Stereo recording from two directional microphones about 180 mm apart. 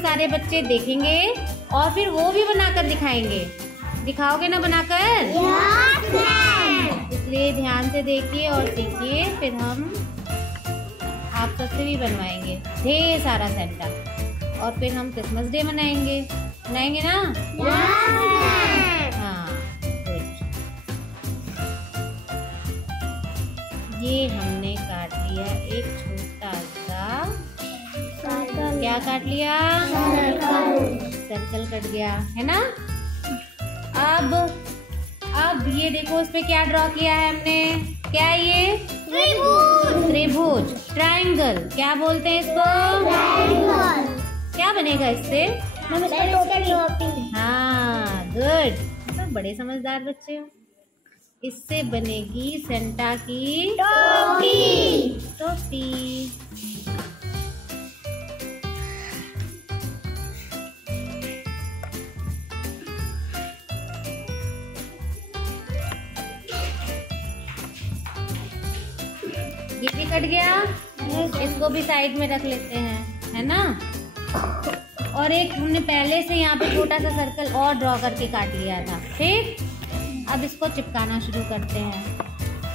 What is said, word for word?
सारे बच्चे देखेंगे और फिर वो भी बनाकर दिखाएंगे। दिखाओगे ना बनाकर? इसलिए ध्यान से देखिए और सीखिए, फिर हम आप सबसे भी बनवाएंगे ढेर सारा सेंटा और फिर हम क्रिसमस डे मनाएंगे। मनाएंगे ना? हाँ, ये हमने काट लिया एक छोटा सा, क्या काट लिया? सर्कल कट गया है ना। अब अब ये देखो इस पे क्या ड्रॉ किया है हमने, क्या है ये? त्रिभुज। त्रिभुज, ट्रायंगल, क्या बोलते हैं इसको? ट्रायंगल। क्या बनेगा इससे? हाँ, गुड, मतलब बड़े समझदार बच्चे हो। इससे बनेगी सेंटा की टोपी। टोपी ये भी कट गया, इसको भी साइड में रख लेते हैं, है ना। और एक हमने पहले से यहाँ पे छोटा सा सर्कल और ड्रॉ करके काट लिया था, ठीक। अब इसको चिपकाना शुरू करते हैं।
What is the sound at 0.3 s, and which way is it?
A woman's voice, 5° right (ahead or behind).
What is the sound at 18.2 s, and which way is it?
Music, 10° right (ahead or behind).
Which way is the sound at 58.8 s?
50° right (ahead or behind).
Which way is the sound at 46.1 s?
25° right (ahead or behind).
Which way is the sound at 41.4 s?
10° right (ahead or behind).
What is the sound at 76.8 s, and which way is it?
Speech, 10° right (ahead or behind).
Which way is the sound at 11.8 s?
5° right (ahead or behind).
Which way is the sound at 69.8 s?
10° right (ahead or behind).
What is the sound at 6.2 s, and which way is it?
Music, 10° right (ahead or behind).